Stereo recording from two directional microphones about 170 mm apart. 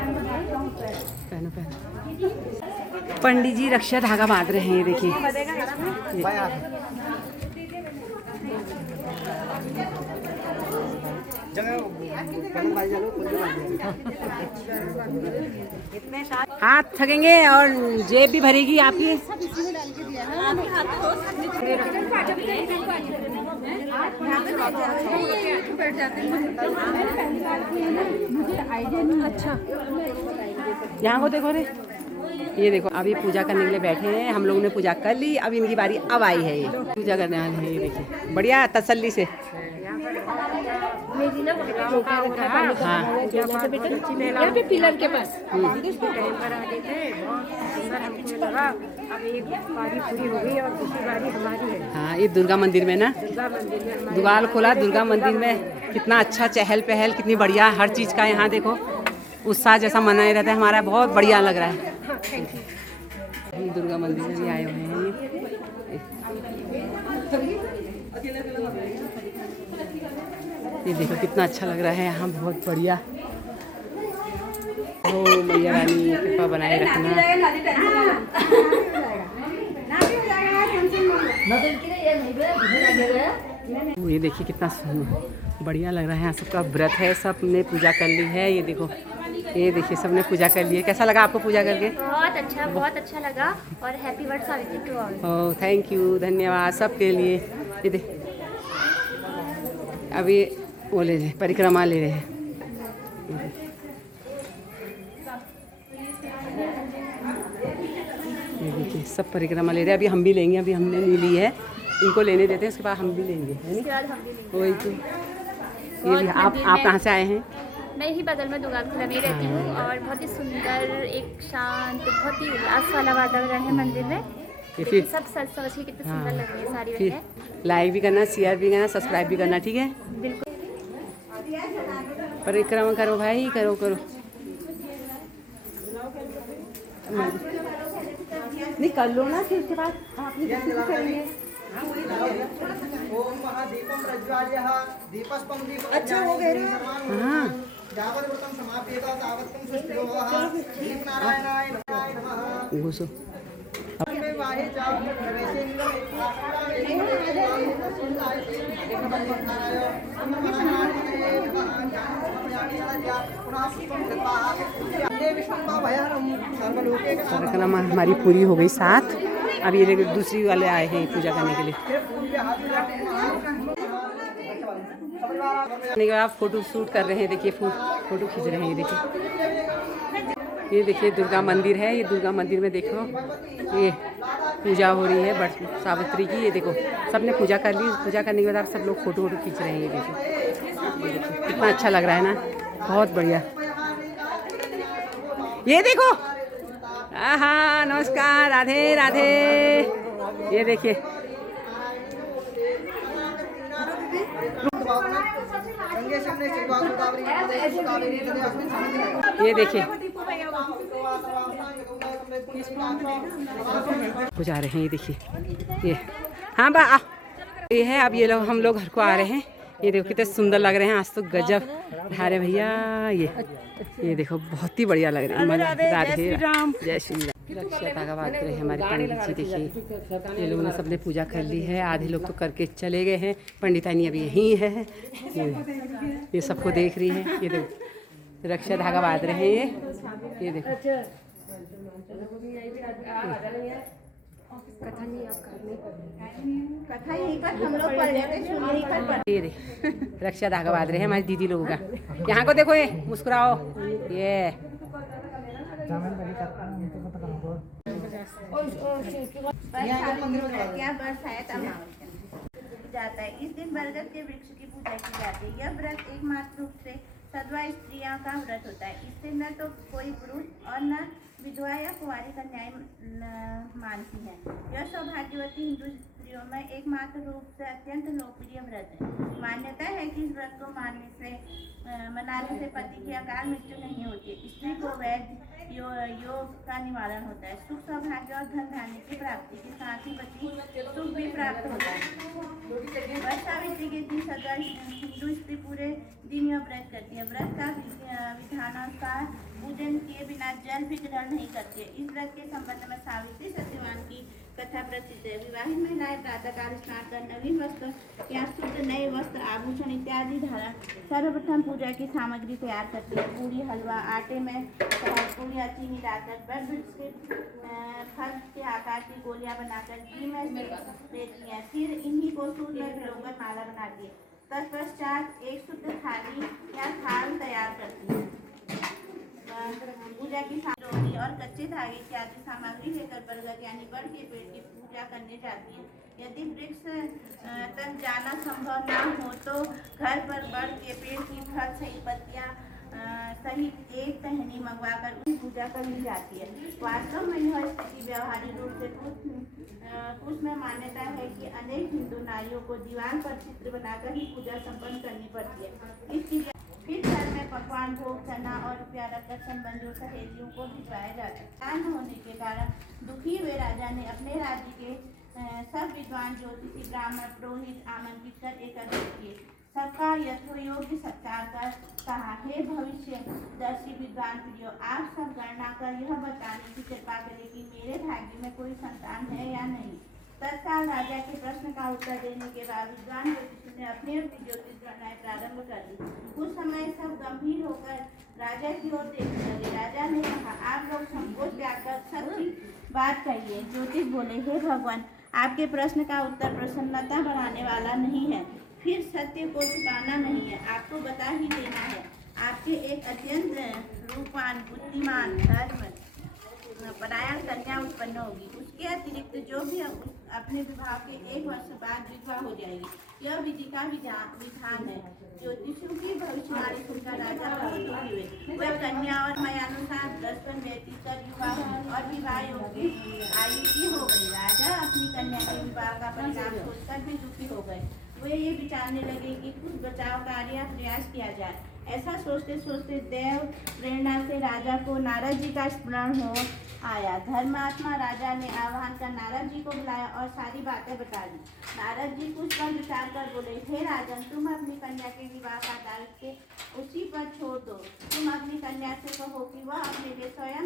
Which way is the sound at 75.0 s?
35° left (ahead or behind).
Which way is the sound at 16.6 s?
10° right (ahead or behind).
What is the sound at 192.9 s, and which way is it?
Speech, 10° right (ahead or behind).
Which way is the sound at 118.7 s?
5° right (ahead or behind).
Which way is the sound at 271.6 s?
15° right (ahead or behind).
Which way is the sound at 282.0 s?
10° right (ahead or behind).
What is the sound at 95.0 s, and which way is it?
Speech, 5° right (ahead or behind).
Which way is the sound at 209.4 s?
Centre (ahead or behind).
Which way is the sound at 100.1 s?
Centre (ahead or behind).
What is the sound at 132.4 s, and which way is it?
Speech, 5° right (ahead or behind).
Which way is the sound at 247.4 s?
50° right (ahead or behind).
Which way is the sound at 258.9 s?
40° left (ahead or behind).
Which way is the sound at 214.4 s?
5° left (ahead or behind).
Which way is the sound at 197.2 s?
Centre (ahead or behind).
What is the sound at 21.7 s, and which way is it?
Speech, 55° right (ahead or behind).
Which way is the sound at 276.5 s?
10° right (ahead or behind).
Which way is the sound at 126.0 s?
5° right (ahead or behind).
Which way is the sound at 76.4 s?
5° right (ahead or behind).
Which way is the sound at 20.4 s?
25° right (ahead or behind).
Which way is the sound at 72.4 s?
20° right (ahead or behind).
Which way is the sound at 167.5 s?
Centre (ahead or behind).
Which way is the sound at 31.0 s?
10° left (ahead or behind).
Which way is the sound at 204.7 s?
Centre (ahead or behind).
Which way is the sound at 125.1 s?
15° left (ahead or behind).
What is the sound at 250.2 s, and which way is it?
Speech, centre (ahead or behind).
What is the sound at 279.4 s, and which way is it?
A woman's voice, 10° right (ahead or behind).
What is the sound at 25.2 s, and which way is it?
Speech, 70° right (ahead or behind).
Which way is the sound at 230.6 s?
10° left (ahead or behind).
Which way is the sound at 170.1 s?
Centre (ahead or behind).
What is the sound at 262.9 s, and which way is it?
A woman's voice, 15° right (ahead or behind).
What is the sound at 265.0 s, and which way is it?
A woman's voice, 15° right (ahead or behind).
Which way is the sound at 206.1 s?
40° right (ahead or behind).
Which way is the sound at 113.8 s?
15° right (ahead or behind).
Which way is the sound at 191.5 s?
Centre (ahead or behind).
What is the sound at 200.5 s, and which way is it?
Speech, 10° right (ahead or behind).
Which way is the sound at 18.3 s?
30° right (ahead or behind).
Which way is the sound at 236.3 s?
Centre (ahead or behind).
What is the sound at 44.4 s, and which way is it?
A woman's voice, 35° left (ahead or behind).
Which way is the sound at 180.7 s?
Centre (ahead or behind).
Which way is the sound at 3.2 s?
Centre (ahead or behind).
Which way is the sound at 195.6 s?
Centre (ahead or behind).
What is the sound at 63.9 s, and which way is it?
Speech, centre (ahead or behind).